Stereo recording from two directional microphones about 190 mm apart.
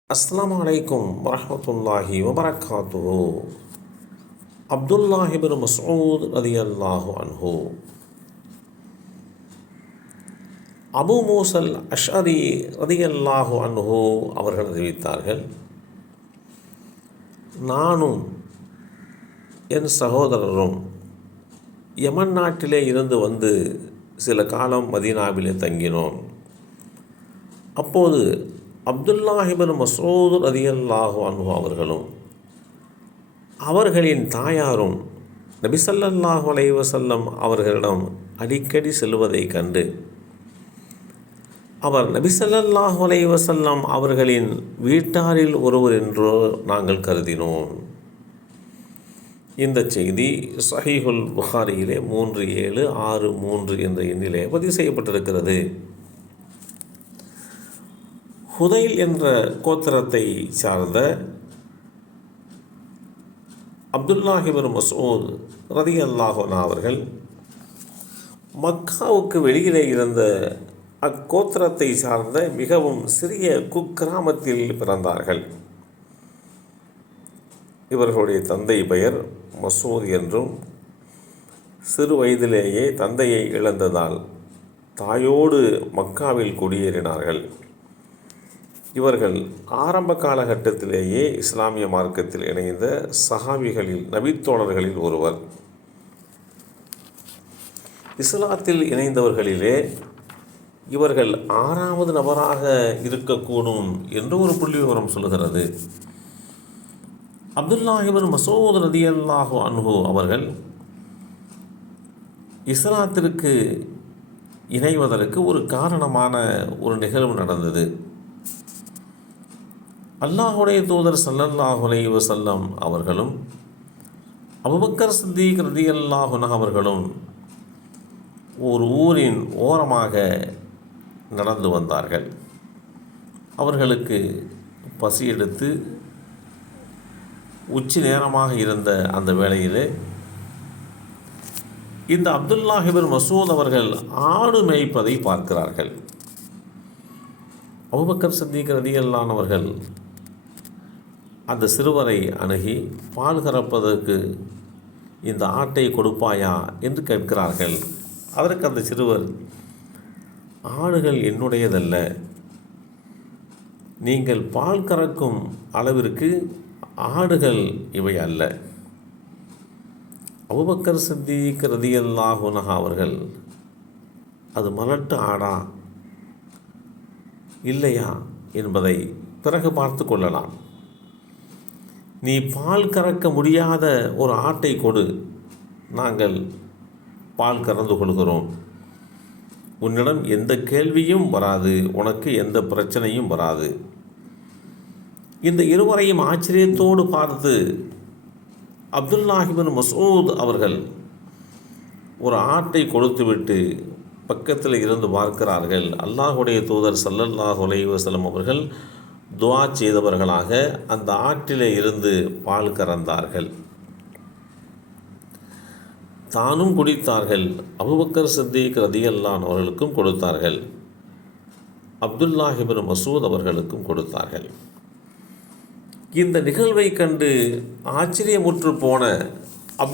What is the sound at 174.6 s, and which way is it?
A man's voice, 35° left (ahead or behind).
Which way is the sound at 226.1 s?
20° left (ahead or behind).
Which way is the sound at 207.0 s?
25° left (ahead or behind).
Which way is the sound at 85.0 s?
80° left.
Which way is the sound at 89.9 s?
80° left.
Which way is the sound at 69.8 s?
20° left (ahead or behind).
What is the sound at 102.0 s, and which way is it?
Speech, 60° left (ahead or behind).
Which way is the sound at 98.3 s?
65° left (ahead or behind).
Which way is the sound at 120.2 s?
30° left (ahead or behind).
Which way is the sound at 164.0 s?
30° left (ahead or behind).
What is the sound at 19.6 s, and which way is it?
A man's voice, 15° left (ahead or behind).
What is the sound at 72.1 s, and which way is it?
Speech, 65° left (ahead or behind).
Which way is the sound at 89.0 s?
20° left (ahead or behind).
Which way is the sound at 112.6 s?
30° left (ahead or behind).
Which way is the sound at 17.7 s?
15° left (ahead or behind).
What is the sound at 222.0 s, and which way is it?
A man's voice, 30° left (ahead or behind).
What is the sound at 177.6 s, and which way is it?
A man's voice, 35° left (ahead or behind).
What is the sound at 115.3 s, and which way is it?
Speech, 35° left (ahead or behind).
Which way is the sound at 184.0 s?
25° left (ahead or behind).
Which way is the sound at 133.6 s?
30° left (ahead or behind).